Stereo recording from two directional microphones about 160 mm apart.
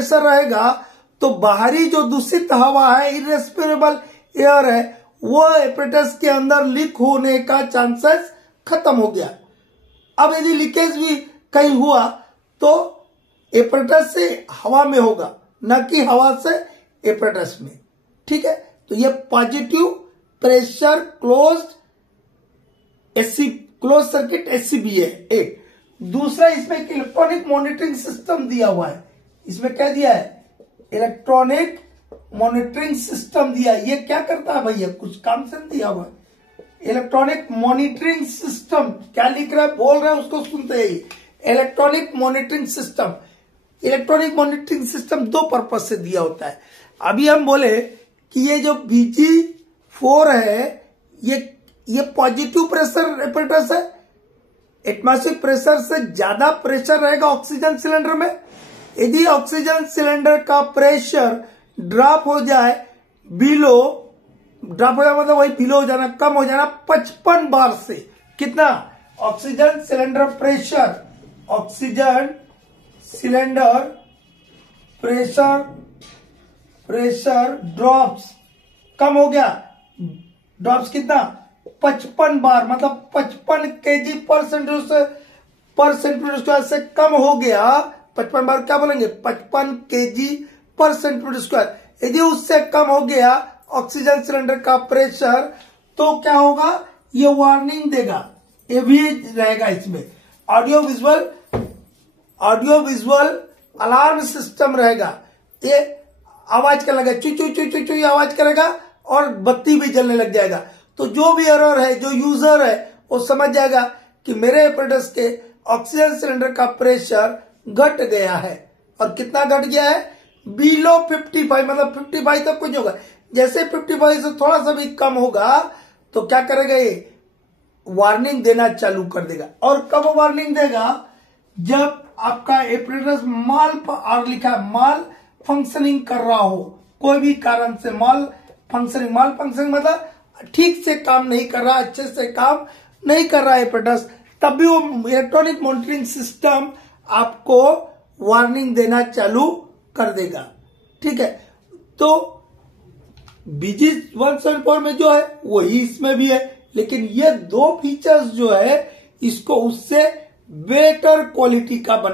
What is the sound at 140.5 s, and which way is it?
Speech, 35° left (ahead or behind).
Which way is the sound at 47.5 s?
15° right (ahead or behind).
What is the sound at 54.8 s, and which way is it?
Speech, 20° right (ahead or behind).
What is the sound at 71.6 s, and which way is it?
A woman's voice, 15° left (ahead or behind).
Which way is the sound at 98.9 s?
10° left (ahead or behind).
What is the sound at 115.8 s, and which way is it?
Speech, 25° left (ahead or behind).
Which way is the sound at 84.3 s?
20° left (ahead or behind).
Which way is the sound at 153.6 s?
40° right (ahead or behind).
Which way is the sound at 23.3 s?
30° right (ahead or behind).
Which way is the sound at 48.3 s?
25° right (ahead or behind).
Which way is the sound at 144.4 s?
15° right (ahead or behind).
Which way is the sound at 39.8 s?
40° left (ahead or behind).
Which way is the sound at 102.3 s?
25° left (ahead or behind).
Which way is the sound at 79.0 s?
5° left (ahead or behind).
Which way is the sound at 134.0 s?
10° left (ahead or behind).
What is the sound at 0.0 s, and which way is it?
A woman's voice, 20° right (ahead or behind).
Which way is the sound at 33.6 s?
10° left (ahead or behind).